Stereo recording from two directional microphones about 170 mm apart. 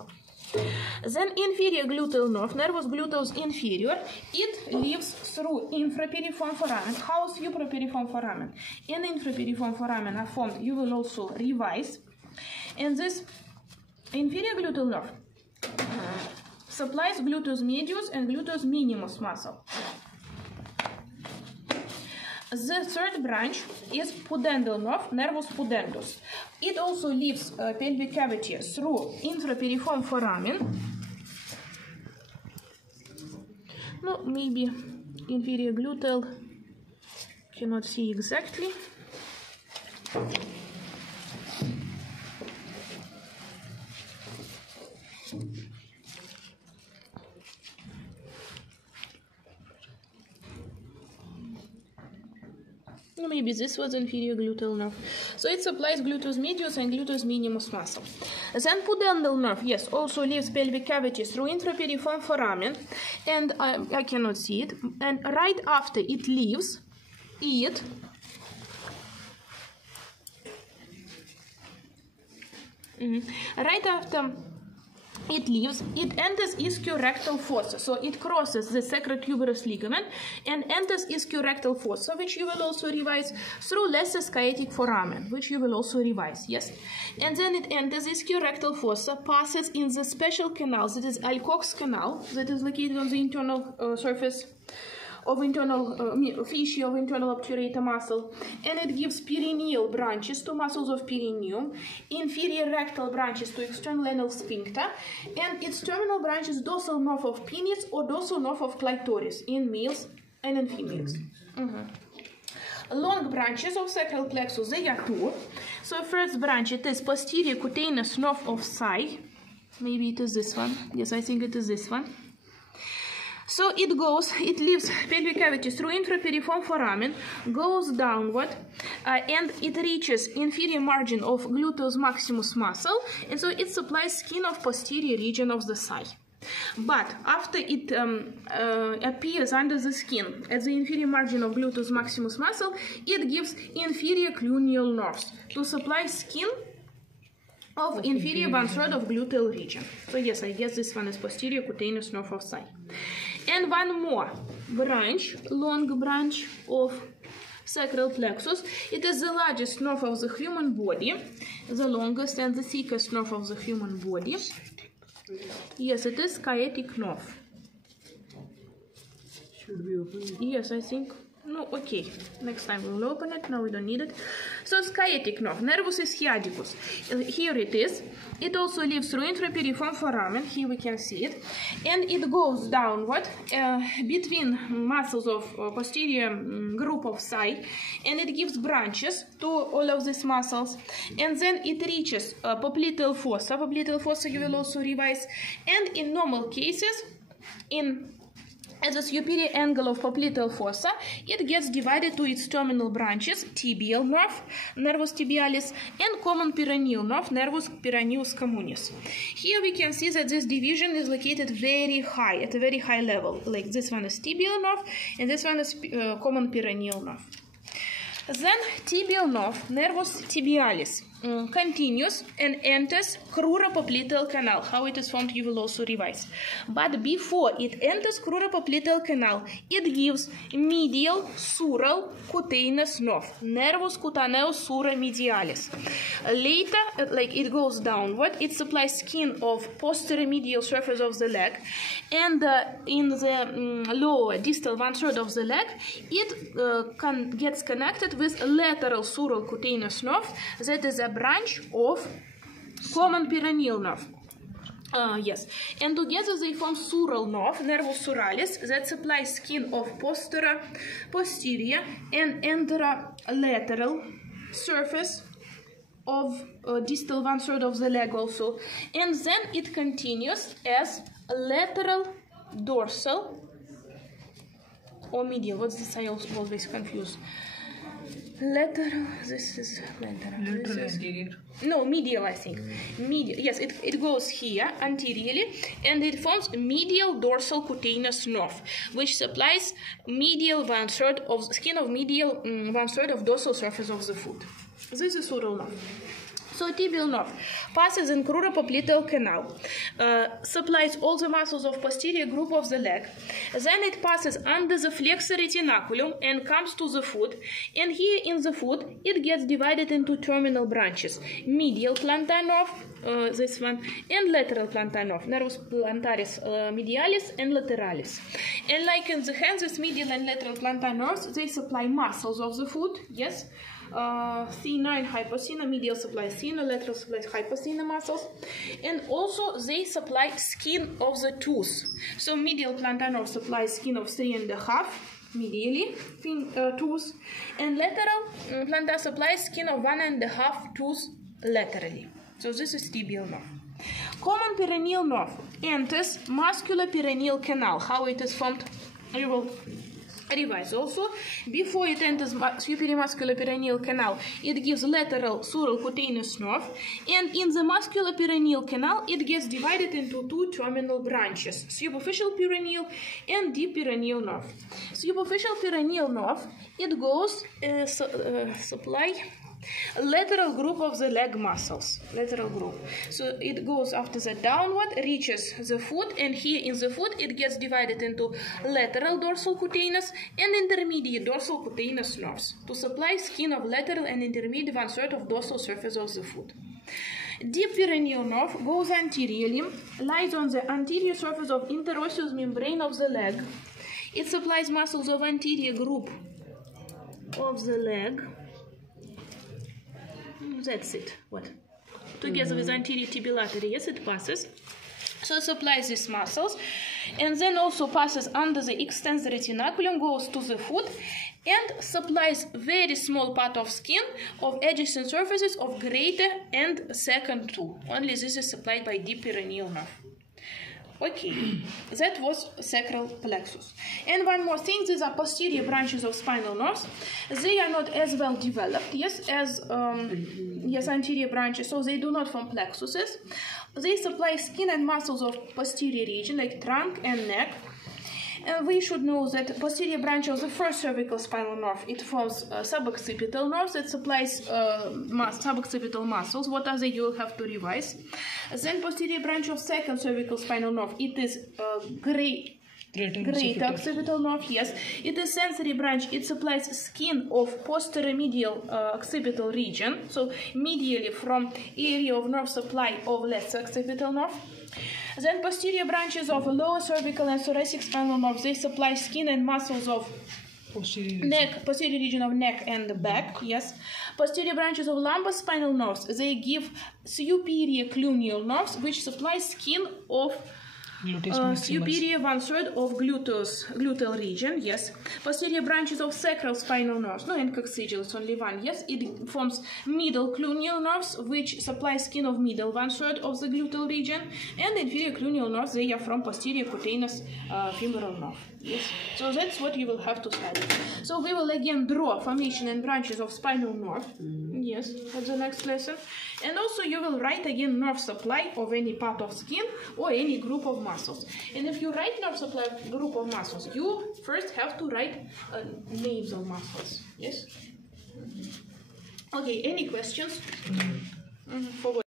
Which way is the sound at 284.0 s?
50° left (ahead or behind).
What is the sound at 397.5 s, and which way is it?
Speech, 65° left (ahead or behind).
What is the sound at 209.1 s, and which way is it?
A woman's voice, 65° left (ahead or behind).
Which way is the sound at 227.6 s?
50° left (ahead or behind).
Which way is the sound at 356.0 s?
25° left (ahead or behind).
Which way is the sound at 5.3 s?
15° left (ahead or behind).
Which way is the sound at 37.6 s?
10° left (ahead or behind).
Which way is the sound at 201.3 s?
45° left (ahead or behind).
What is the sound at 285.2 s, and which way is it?
Speech, 60° left (ahead or behind).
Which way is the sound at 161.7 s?
30° left (ahead or behind).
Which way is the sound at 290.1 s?
85° left.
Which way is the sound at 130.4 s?
30° left (ahead or behind).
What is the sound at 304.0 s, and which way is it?
Speech, 75° left (ahead or behind).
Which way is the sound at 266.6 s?
35° left (ahead or behind).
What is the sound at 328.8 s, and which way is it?
A woman's voice, 25° left (ahead or behind).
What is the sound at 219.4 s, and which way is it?
Speech, 45° left (ahead or behind).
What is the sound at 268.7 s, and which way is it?
A woman's voice, 25° left (ahead or behind).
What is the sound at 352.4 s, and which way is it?
A woman's voice, 25° left (ahead or behind).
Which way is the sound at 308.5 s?
90° left.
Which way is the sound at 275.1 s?
35° left (ahead or behind).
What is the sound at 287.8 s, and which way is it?
Speech, 90° left.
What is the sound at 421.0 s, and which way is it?
A woman's voice, 80° left.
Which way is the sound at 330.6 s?
70° left (ahead or behind).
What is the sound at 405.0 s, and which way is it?
A woman's voice, 90° left.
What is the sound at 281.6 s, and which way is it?
A woman's voice, 60° left (ahead or behind).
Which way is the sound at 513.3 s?
35° left (ahead or behind).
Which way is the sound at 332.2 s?
90° left.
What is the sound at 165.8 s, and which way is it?
Speech, 15° right (ahead or behind).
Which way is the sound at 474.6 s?
20° left (ahead or behind).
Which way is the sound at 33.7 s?
20° left (ahead or behind).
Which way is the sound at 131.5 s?
20° left (ahead or behind).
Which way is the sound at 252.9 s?
30° left (ahead or behind).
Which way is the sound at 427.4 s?
25° left (ahead or behind).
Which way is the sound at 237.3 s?
45° left (ahead or behind).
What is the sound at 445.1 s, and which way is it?
A woman's voice, 5° left (ahead or behind).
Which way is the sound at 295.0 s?
55° left (ahead or behind).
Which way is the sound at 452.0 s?
15° left (ahead or behind).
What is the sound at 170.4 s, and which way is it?
A woman's voice, 5° left (ahead or behind).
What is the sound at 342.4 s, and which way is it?
A woman's voice, 65° left (ahead or behind).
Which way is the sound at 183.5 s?
30° left (ahead or behind).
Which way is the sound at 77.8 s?
20° left (ahead or behind).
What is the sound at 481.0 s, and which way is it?
Speech, 50° left (ahead or behind).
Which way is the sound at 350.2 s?
65° left (ahead or behind).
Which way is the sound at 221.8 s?
60° left (ahead or behind).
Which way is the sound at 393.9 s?
60° left (ahead or behind).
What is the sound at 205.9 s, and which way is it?
Speech, 30° left (ahead or behind).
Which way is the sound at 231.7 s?
55° left (ahead or behind).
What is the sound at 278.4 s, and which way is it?
A woman's voice, 60° left (ahead or behind).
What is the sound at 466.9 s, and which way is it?
A woman's voice, 25° left (ahead or behind).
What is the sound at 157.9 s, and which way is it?
A woman's voice, 30° left (ahead or behind).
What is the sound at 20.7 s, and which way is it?
Thunk, 5° left (ahead or behind).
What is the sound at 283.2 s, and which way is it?
A woman's voice, 80° left.